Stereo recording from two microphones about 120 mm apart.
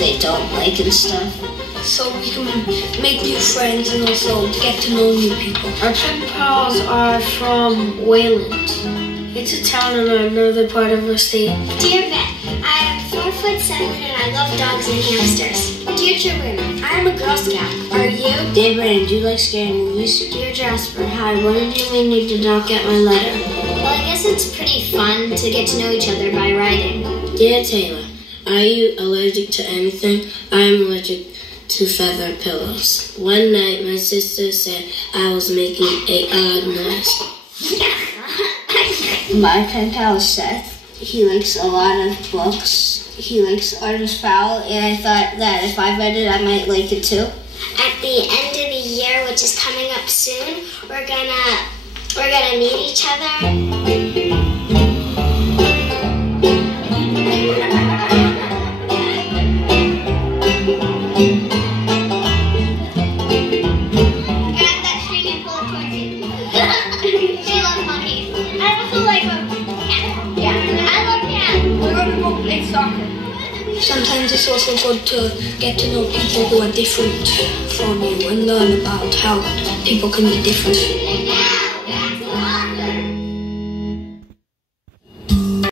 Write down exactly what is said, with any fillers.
they don't like and stuff. So we can make new friends and also get to know new people. Our pen pals are from Wayland. It's a town in another part of our state. Dear Vet, I am four foot seven and I love dogs and hamsters. Dear children, I am a Girl Scout. Are you? Dear Brandon, do you like scary movies? Dear Jasper, hi, what did you mean you did not get my letter? Well, I guess it's pretty fun to get to know each other by writing. Dear Taylor, are you allergic to anything? I am allergic to feather pillows. One night, my sister said I was making a odd noise. My pen pal is Seth. He likes a lot of books. He likes Artemis Fowl, and I thought that if I read it, I might like it too. At the end of the year, which is coming up soon, we're gonna we're gonna meet each other. Sometimes it's also good to get to know people who are different from you and learn about how people can be different.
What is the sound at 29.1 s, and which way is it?
Speech, 10° left (ahead or behind).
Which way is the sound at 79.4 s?
35° left (ahead or behind).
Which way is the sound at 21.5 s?
Centre (ahead or behind).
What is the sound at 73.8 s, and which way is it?
Speech, 5° left (ahead or behind).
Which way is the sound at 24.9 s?
Centre (ahead or behind).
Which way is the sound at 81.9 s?
35° left (ahead or behind).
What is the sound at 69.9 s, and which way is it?
Music, 5° left (ahead or behind).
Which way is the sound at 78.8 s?
35° left (ahead or behind).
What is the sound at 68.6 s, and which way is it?
Children playing, 5° left (ahead or behind).